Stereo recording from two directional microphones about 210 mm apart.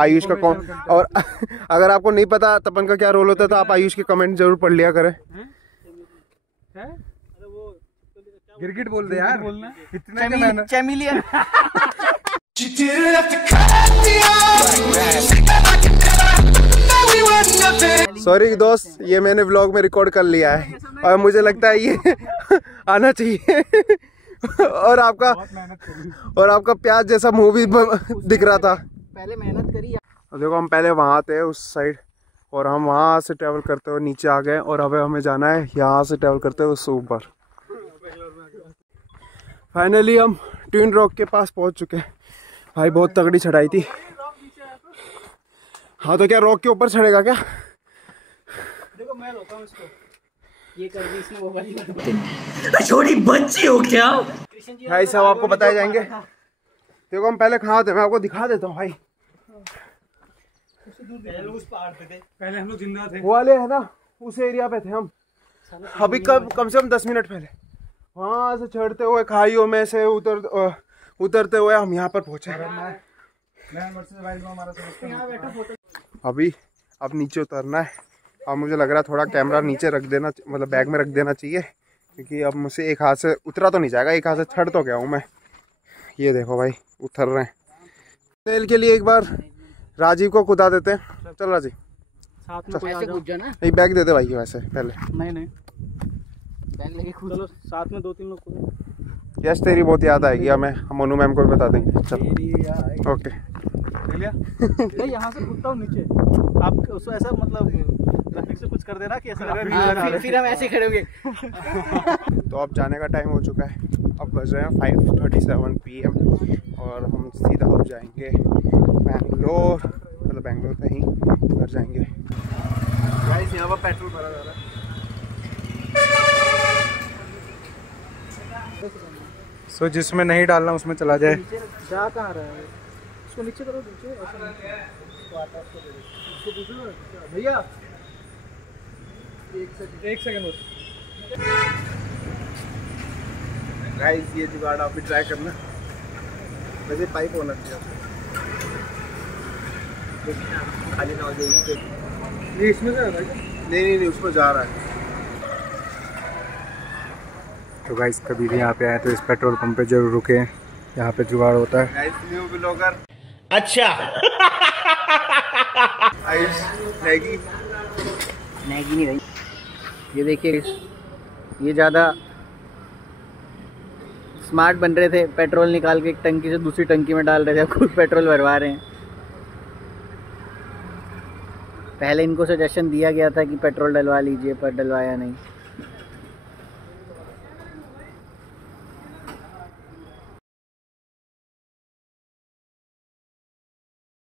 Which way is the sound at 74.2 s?
15° right (ahead or behind).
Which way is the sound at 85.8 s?
45° left (ahead or behind).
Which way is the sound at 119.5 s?
Centre (ahead or behind).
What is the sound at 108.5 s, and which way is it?
Speech, 10° left (ahead or behind).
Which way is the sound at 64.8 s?
10° left (ahead or behind).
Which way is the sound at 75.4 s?
10° right (ahead or behind).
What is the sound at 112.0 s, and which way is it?
Speech, centre (ahead or behind).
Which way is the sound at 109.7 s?
45° right (ahead or behind).